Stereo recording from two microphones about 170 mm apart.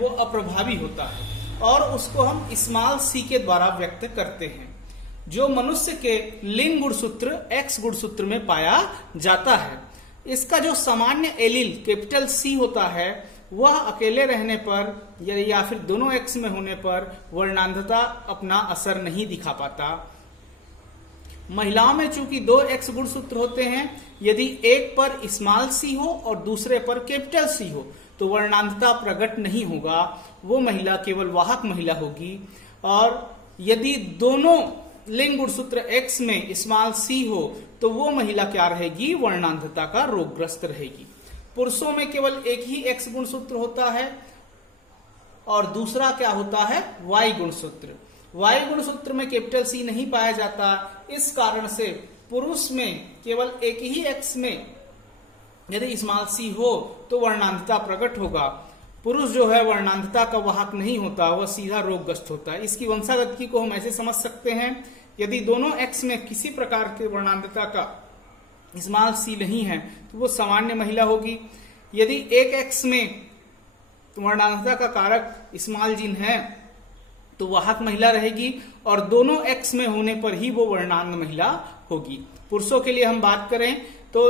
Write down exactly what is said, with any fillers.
वो अप्रभावी होता है और उसको हम स्मॉल सी के द्वारा व्यक्त करते हैं, जो मनुष्य के लिंग गुणसूत्र एक्स गुणसूत्र में पाया जाता है। इसका जो सामान्य एलील कैपिटल सी होता है वह अकेले रहने पर या, या फिर दोनों एक्स में होने पर वर्णांधता अपना असर नहीं दिखा पाता। महिलाओं में चूंकि दो एक्स गुणसूत्र होते हैं, यदि एक पर स्मॉल सी हो और दूसरे पर कैपिटल सी हो तो वर्णांधता प्रकट नहीं होगा, वो महिला केवल वाहक महिला होगी। और यदि दोनों लिंग गुणसूत्र एक्स में स्मॉल सी हो तो वो महिला क्या रहेगी, वर्णांधता का रोगग्रस्त रहेगी। पुरुषों में केवल एक ही एक्स गुणसूत्र होता है और दूसरा क्या होता है, वाई गुणसूत्र। वाई गुणसूत्र में कैपिटल सी नहीं पाया जाता, इस कारण से पुरुष में केवल एक ही एक्स में यदि स्मॉल सी हो तो वर्णांधता प्रकट होगा। पुरुष जो है वर्णांधता का वाहक नहीं होता, वह सीधा रोगग्रस्त होता है। इसकी वंशागति को हम ऐसे समझ सकते हैं, यदि दोनों एक्स में किसी प्रकार के वर्णांधता का स्मॉल सी नहीं है तो वो सामान्य महिला होगी। यदि एक एक्स में वर्णांधता का कारक स्मॉल जीन है तो वाहक महिला रहेगी और दोनों एक्स में होने पर ही वो वर्णांध महिला होगी। पुरुषों के लिए हम बात करें तो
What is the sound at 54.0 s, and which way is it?
A man's voice, 55° left (ahead or behind).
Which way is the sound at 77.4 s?
55° left (ahead or behind).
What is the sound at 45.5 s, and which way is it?
A man's voice, 40° left (ahead or behind).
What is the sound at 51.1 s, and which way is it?
Speech, 35° left (ahead or behind).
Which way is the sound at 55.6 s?
45° left (ahead or behind).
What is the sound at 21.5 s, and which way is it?
Speech, 50° left (ahead or behind).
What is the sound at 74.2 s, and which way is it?
A man's voice, 50° left (ahead or behind).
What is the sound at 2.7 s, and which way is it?
A man's voice, 45° left (ahead or behind).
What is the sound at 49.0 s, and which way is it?
A man's voice, 50° left (ahead or behind).